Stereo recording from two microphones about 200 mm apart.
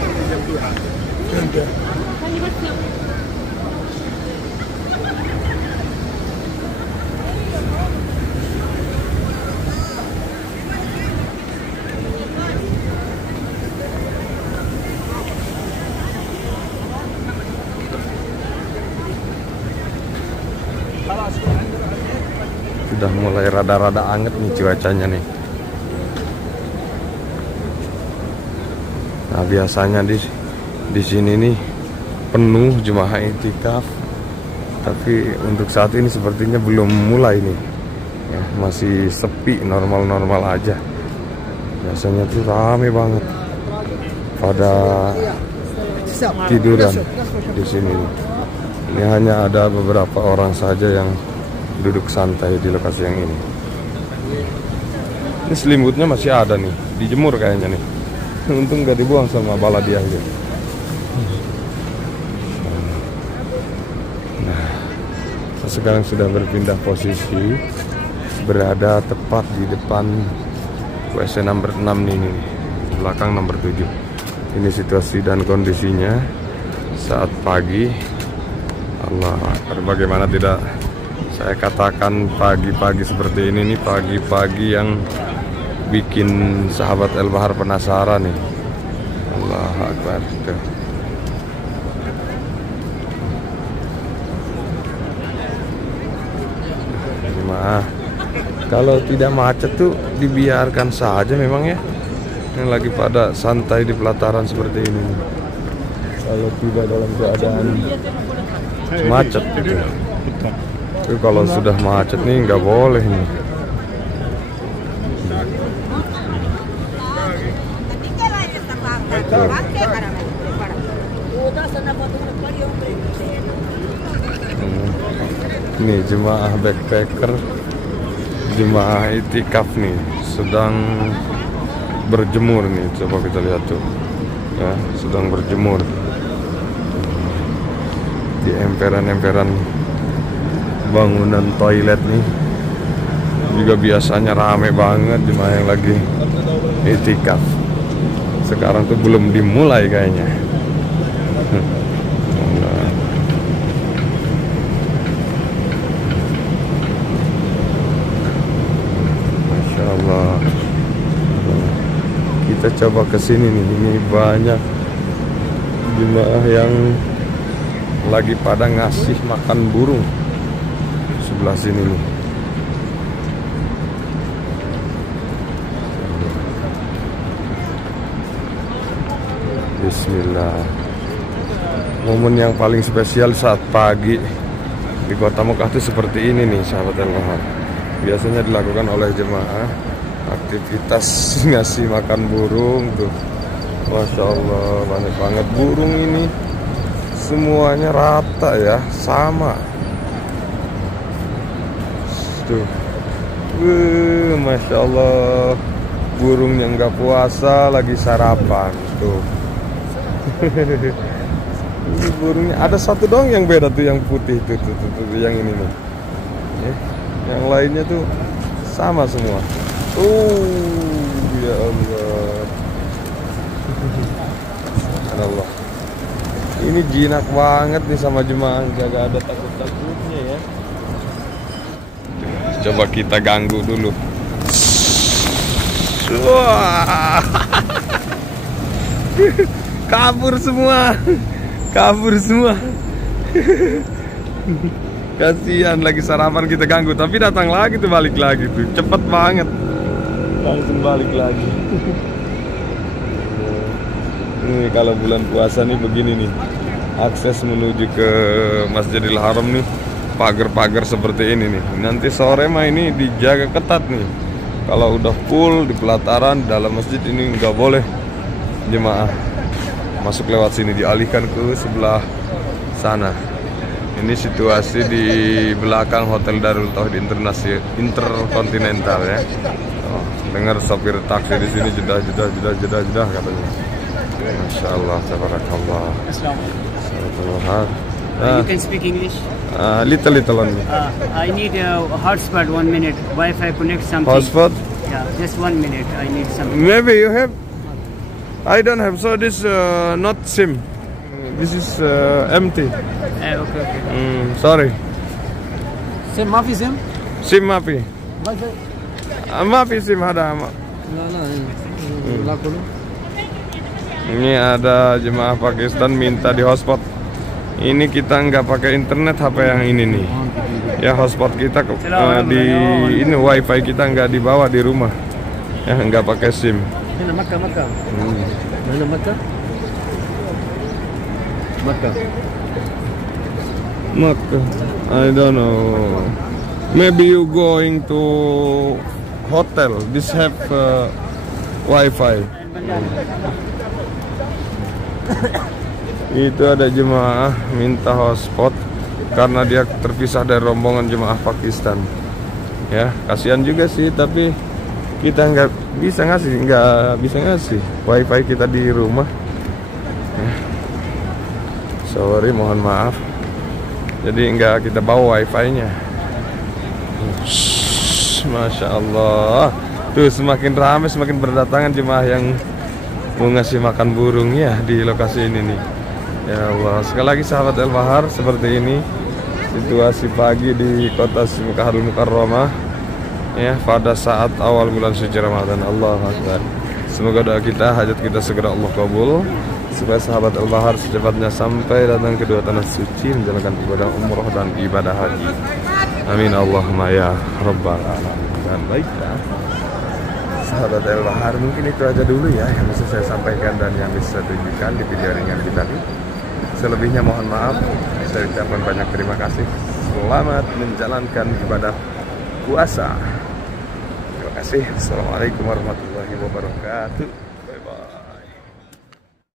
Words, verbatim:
真的。Sudah mulai rada-rada anget nih cuacanya nih. Nah biasanya di di sini nih penuh jemaah iktikaf, tapi untuk saat ini sepertinya belum mulai nih. Ya, masih sepi, normal-normal aja. Biasanya tuh rame banget pada tiduran di sini. Ini hanya ada beberapa orang saja yang duduk santai di lokasi yang ini. Ini selimutnya masih ada nih, dijemur kayaknya nih. Untung nggak dibuang sama baladiah gitu. Nah, sekarang sudah berpindah posisi, berada tepat di depan W C nomor enam ini, belakang nomor tujuh. Ini situasi dan kondisinya saat pagi. Allah, bagaimana tidak saya katakan pagi-pagi seperti ini nih, pagi-pagi yang bikin sahabat El Bahar penasaran nih. Allahu Akbar. Tuh. Jemaah, kalau tidak macet tuh dibiarkan saja memang ya. Yang lagi pada santai di pelataran seperti ini. Kalau tidak dalam keadaan macet gitu. Tapi kalau sudah macet nih nggak boleh nih. Tuh. Hmm. Nih jemaah backpacker, jemaah itikaf nih sedang berjemur nih. Coba kita lihat tuh, ya sedang berjemur di emperan-emperan bangunan toilet nih. Juga biasanya rame banget jemaah yang lagi itikaf. Sekarang tuh belum dimulai kayaknya. Masya Allah. Kita coba ke sini nih. Ini banyak jemaah yang lagi pada ngasih makan burung sebelah sini nih. Bismillah. Momen yang paling spesial saat pagi di Kota Mekah itu seperti ini nih sahabat El Bahar. Biasanya dilakukan oleh jemaah aktivitas ngasih makan burung tuh. Masya Allah, banyak banget burung ini. Semuanya rata ya, sama. Tuh. Wuh, Masya Allah. Burung yang nggak puasa lagi sarapan tuh. Ini burungnya ada satu dong yang beda tuh, yang putih tuh, tuh, tuh, tuh, yang ini nih. Ya, yang lainnya tuh sama semua. Oh ya Allah. Allah. Ini jinak banget nih sama jemaah, gak ada takut-takutnya ya. Coba kita ganggu dulu. Wah. Kabur semua. Kabur semua. Kasihan lagi sarapan kita ganggu, tapi datang lagi tuh, balik lagi tuh. Cepet banget. Langsung balik lagi. Ini kalau bulan puasa nih begini nih. Akses menuju ke Masjidil Haram nih, pagar-pagar seperti ini nih. Nanti sore mah ini dijaga ketat nih. Kalau udah full di pelataran dalam masjid ini nggak boleh jemaah masuk lewat sini, dialihkan ke sebelah sana. Ini situasi di belakang Hotel Darul Tauhid Internasional Interkontinental ya. Oh, dengar sopir taksi di sini jedah jedah jedah jedah jedah katanya. Masya Allah, tabarakallah. Uh, you can speak English? Uh, little, little only. Uh, I need a hotspot, one minute. Wi-Fi connect something. Hotspot? Yeah, just one minute. I need something. Maybe you have? I don't have. So this uh, not SIM. This is uh, empty. Uh, okay, okay. Mm, sorry. SIM mafi SIM? SIM mafi. Wi-Fi? Uh, mafi SIM ada. No, no. Hmm. Ini ada jemaah Pakistan minta di hotspot. Ini kita nggak pakai internet, H P yang ini nih. Ya hotspot kita uh, di ini wifi kita nggak dibawa di rumah. Ya nggak pakai SIM. Ini Makkah, Makkah. Mana Makkah? Makkah. Makkah. I don't know. Maybe you going to hotel. This have uh, wifi. Itu ada jemaah minta hotspot karena dia terpisah dari rombongan jemaah Pakistan. Ya, kasihan juga sih, tapi kita nggak bisa ngasih, nggak bisa ngasih wifi kita di rumah. Ya. Sorry, mohon maaf. Jadi nggak kita bawa wifi-nya. Masya Allah. Tuh semakin ramai, semakin berdatangan jemaah yang mau ngasih makan burung ya di lokasi ini nih. Ya Allah, sekali lagi sahabat El Bahar, seperti ini situasi pagi di kota Mekahul Mukarramah ya pada saat awal bulan suci Ramadan. Allahu Akbar. Semoga doa kita, hajat kita segera Allah kabul, supaya sahabat El Bahar secepatnya sampai datang ke dua tanah suci menjalankan ibadah umroh dan ibadah haji. Amin Allahumma ya rabbal alamin. Dan baiklah sahabat El Bahar, mungkin itu aja dulu ya yang bisa saya sampaikan dan yang bisa saya tunjukkan di video ringan kita ini. Selebihnya mohon maaf. Saya ucapkan banyak terima kasih. Selamat menjalankan ibadah puasa. Terima kasih. Assalamualaikum warahmatullahi wabarakatuh.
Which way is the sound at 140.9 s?
10° left (ahead or behind).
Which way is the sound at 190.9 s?
15° left (ahead or behind).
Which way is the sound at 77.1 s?
5° right (ahead or behind).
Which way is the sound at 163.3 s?
15° left (ahead or behind).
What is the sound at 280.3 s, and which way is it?
Speech, 10° left (ahead or behind).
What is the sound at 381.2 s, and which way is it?
Speech, 10° left (ahead or behind).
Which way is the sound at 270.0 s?
20° left (ahead or behind).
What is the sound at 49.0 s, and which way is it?
Speech, 15° left (ahead or behind).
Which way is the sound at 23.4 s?
10° left (ahead or behind).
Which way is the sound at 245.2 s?
25° left (ahead or behind).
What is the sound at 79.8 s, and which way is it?
Speech, 5° right (ahead or behind).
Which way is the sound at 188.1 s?
10° left (ahead or behind).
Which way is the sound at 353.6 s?
20° left (ahead or behind).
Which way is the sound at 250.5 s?
25° left (ahead or behind).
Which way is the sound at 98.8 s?
25° left (ahead or behind).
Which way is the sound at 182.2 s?
15° left (ahead or behind).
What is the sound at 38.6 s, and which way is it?
Speech, 15° left (ahead or behind).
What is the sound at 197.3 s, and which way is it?
Speech, 15° left (ahead or behind).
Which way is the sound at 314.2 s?
5° right (ahead or behind).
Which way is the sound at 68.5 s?
15° left (ahead or behind).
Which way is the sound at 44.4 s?
15° left (ahead or behind).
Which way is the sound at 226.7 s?
20° left (ahead or behind).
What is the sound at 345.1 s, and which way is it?
Speech, 15° right (ahead or behind).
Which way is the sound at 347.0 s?
5° left (ahead or behind).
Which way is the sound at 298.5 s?
10° left (ahead or behind).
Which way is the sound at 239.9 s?
15° left (ahead or behind).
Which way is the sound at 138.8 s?
5° left (ahead or behind).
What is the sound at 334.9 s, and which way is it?
Speech, 35° right (ahead or behind).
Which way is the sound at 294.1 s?
20° left (ahead or behind).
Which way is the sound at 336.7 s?
30° right (ahead or behind).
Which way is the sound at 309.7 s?
10° left (ahead or behind).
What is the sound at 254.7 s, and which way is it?
Speech, 35° left (ahead or behind).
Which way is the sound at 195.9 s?
20° left (ahead or behind).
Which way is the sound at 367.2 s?
Centre (ahead or behind).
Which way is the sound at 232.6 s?
5° left (ahead or behind).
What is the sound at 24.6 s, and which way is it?
Speech, 5° left (ahead or behind).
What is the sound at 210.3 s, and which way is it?
Speech, 15° left (ahead or behind).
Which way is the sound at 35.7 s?
15° left (ahead or behind).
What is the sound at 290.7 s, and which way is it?
Speech, 5° left (ahead or behind).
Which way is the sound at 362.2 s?
20° left (ahead or behind).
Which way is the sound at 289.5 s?
25° left (ahead or behind).